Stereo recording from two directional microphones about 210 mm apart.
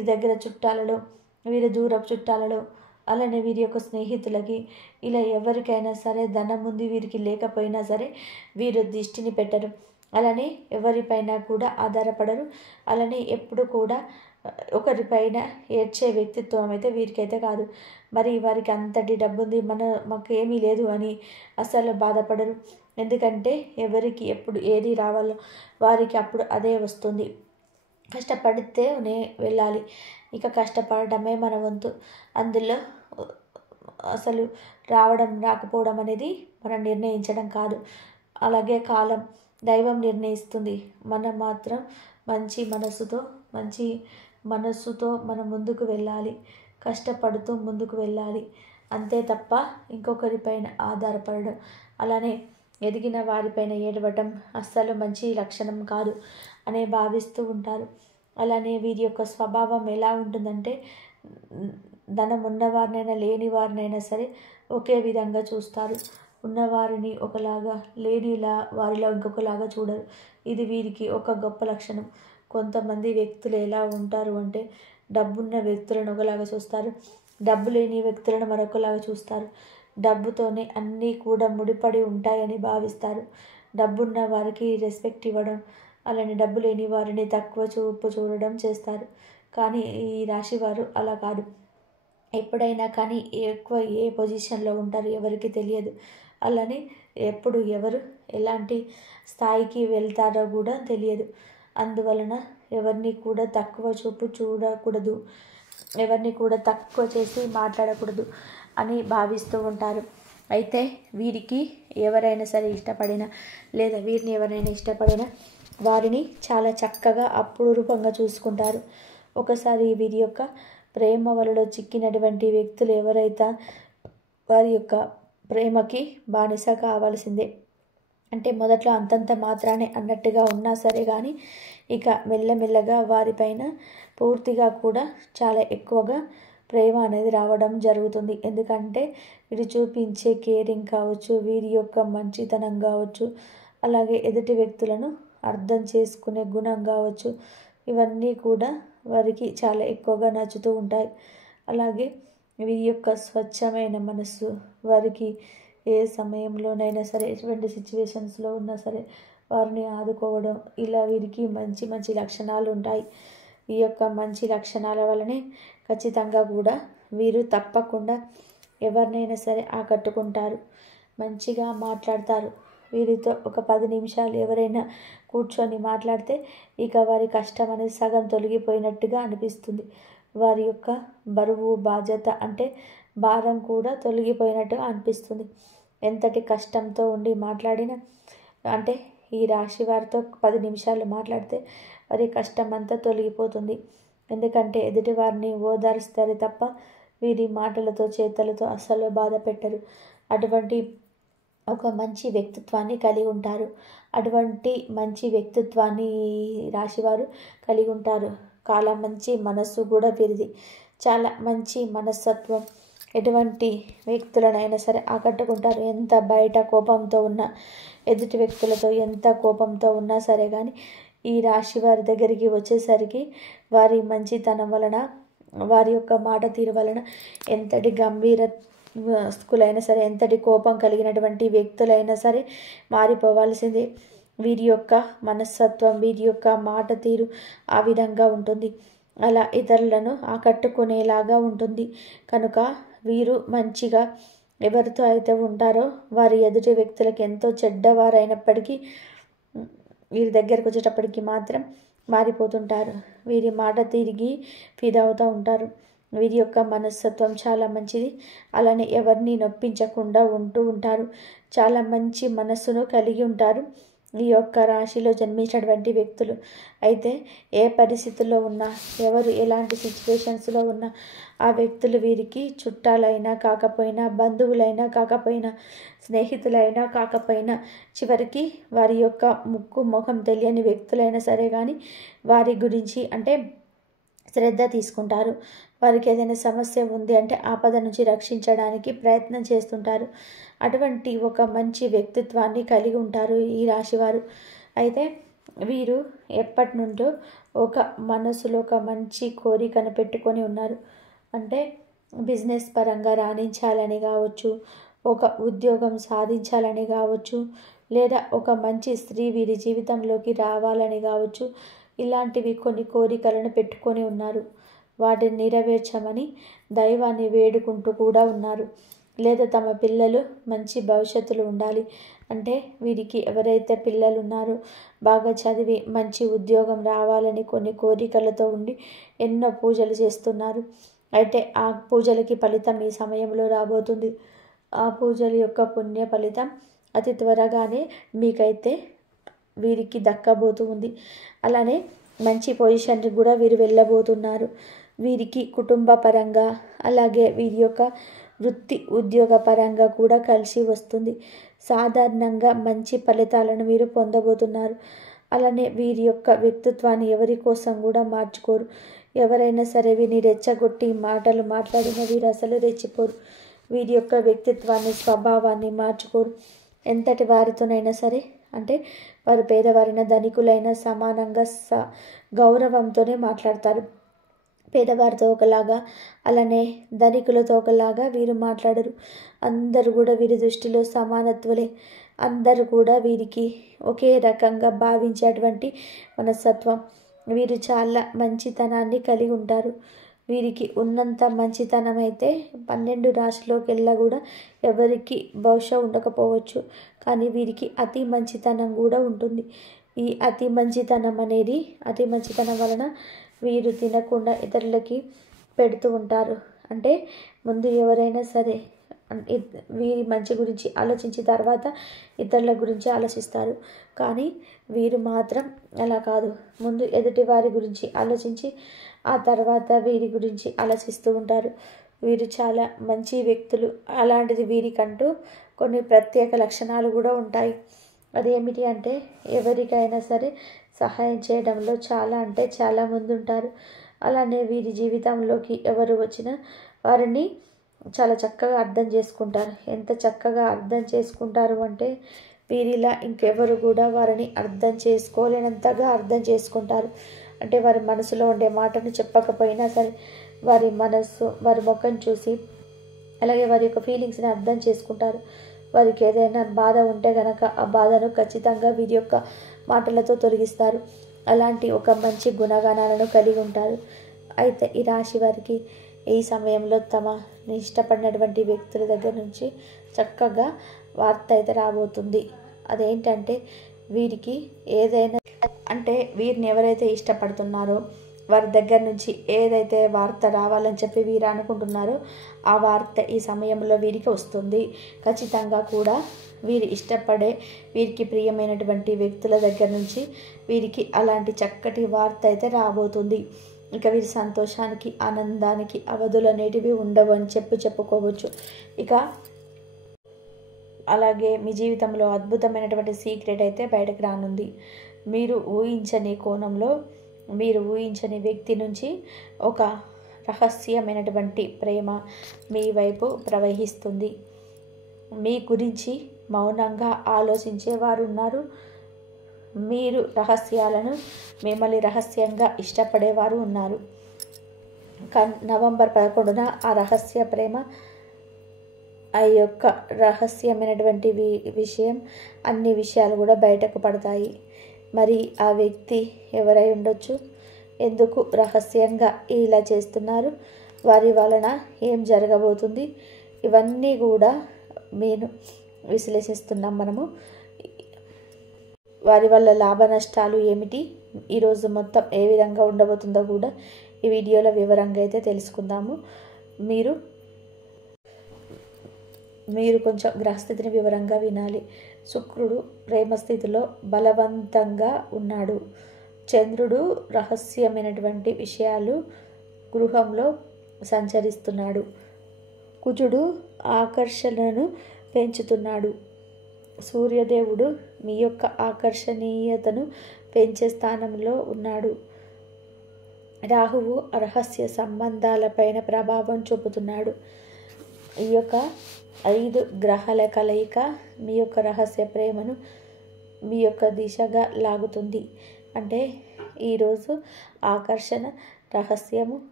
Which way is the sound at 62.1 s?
25° right (ahead or behind).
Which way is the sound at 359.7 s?
30° right (ahead or behind).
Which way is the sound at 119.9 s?
35° right (ahead or behind).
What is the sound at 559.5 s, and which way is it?
Speech, 30° right (ahead or behind).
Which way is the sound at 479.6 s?
30° right (ahead or behind).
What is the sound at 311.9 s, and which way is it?
A woman's voice, 30° right (ahead or behind).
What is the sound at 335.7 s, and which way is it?
A woman's voice, 30° right (ahead or behind).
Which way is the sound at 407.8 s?
25° right (ahead or behind).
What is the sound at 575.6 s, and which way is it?
A woman's voice, 30° right (ahead or behind).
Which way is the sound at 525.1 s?
30° right (ahead or behind).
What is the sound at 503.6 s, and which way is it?
A woman's voice, 30° right (ahead or behind).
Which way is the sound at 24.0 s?
25° right (ahead or behind).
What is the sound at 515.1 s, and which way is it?
A woman's voice, 30° right (ahead or behind).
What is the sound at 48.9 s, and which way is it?
Speech, 25° right (ahead or behind).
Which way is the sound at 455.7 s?
25° right (ahead or behind).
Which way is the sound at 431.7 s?
25° right (ahead or behind).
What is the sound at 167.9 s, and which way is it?
A woman's voice, 35° right (ahead or behind).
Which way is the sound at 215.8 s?
30° right (ahead or behind).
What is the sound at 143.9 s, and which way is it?
A woman's voice, 30° right (ahead or behind).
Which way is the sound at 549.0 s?
30° right (ahead or behind).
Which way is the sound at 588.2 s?
30° right (ahead or behind).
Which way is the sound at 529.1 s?
30° right (ahead or behind).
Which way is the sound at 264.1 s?
30° right (ahead or behind).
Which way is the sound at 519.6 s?
30° right (ahead or behind).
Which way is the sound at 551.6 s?
30° right (ahead or behind).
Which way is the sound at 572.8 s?
30° right (ahead or behind).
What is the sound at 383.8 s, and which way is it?
A woman's voice, 30° right (ahead or behind).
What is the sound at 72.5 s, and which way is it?
A woman's voice, 25° right (ahead or behind).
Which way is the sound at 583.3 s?
30° right (ahead or behind).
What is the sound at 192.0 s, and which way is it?
A woman's voice, 35° right (ahead or behind).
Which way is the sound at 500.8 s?
30° right (ahead or behind).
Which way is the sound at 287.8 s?
35° right (ahead or behind).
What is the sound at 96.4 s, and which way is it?
A woman's voice, 30° right (ahead or behind).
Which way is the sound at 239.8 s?
30° right (ahead or behind).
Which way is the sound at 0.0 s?
30° right (ahead or behind).